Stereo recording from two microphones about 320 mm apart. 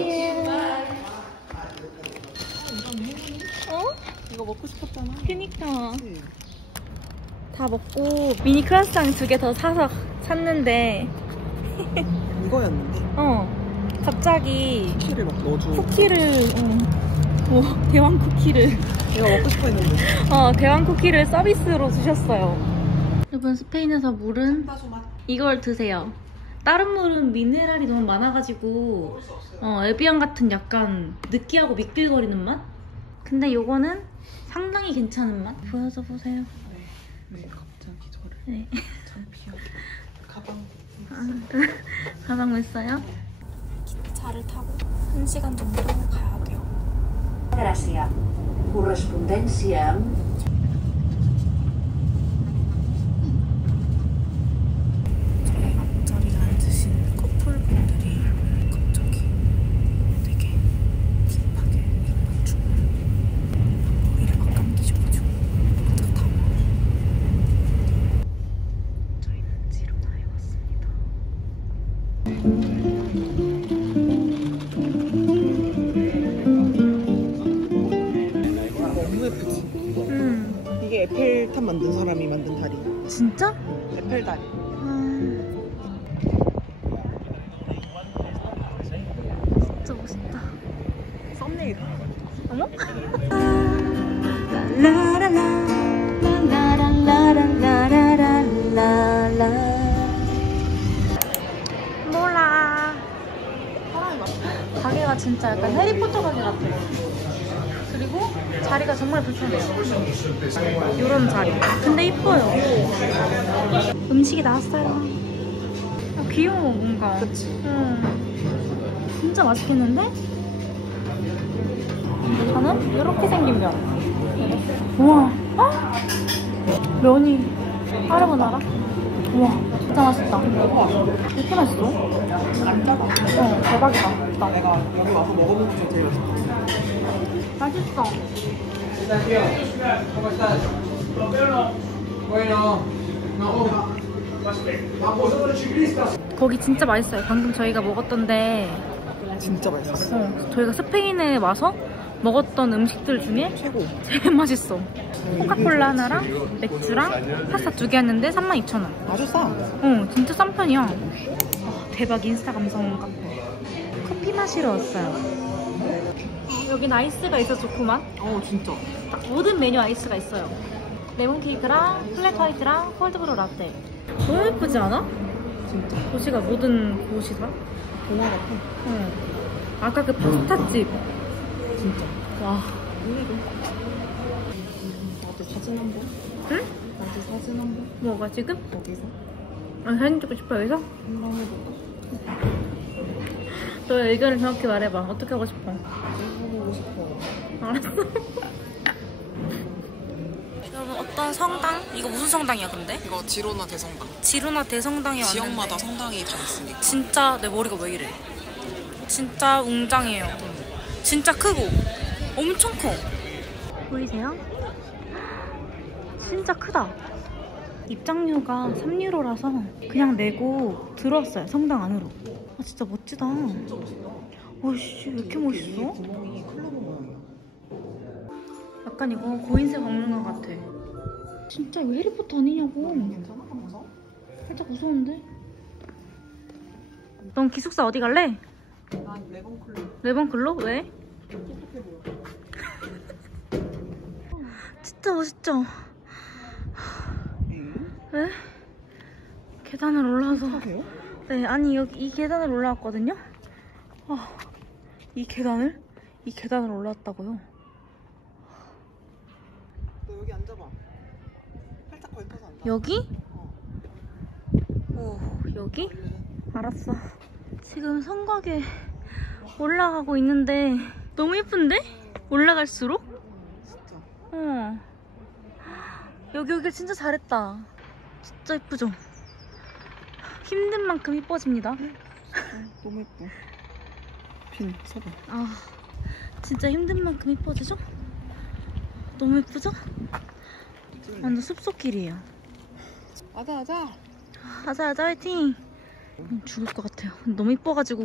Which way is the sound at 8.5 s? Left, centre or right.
Centre.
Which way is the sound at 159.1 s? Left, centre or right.
Left.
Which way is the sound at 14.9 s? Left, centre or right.
Centre.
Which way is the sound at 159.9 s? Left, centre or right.
Centre.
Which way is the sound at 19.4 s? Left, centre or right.
Left.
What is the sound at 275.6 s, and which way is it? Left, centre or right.
Speech, centre.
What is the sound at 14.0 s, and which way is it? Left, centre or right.
A woman's voice, centre.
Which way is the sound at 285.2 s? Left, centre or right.
Centre.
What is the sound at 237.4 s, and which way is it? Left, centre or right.
Speech, centre.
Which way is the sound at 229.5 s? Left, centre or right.
Centre.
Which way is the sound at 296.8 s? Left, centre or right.
Centre.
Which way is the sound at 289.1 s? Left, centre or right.
Centre.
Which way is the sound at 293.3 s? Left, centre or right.
Right.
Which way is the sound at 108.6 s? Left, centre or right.
Centre.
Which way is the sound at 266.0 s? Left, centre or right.
Centre.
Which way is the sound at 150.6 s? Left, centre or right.
Centre.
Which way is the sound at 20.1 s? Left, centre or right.
Centre.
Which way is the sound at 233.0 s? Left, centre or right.
Centre.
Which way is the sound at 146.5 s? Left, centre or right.
Centre.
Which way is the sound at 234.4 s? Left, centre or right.
Left.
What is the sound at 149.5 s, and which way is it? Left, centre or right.
A woman's voice, left.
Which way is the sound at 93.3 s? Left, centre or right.
Centre.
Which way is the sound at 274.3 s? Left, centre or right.
Centre.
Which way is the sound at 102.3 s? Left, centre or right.
Centre.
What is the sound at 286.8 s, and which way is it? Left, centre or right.
Speech, centre.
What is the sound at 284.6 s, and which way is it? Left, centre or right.
Speech, centre.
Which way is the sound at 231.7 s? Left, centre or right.
Left.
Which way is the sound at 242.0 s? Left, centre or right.
Centre.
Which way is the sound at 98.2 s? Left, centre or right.
Centre.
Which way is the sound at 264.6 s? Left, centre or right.
Centre.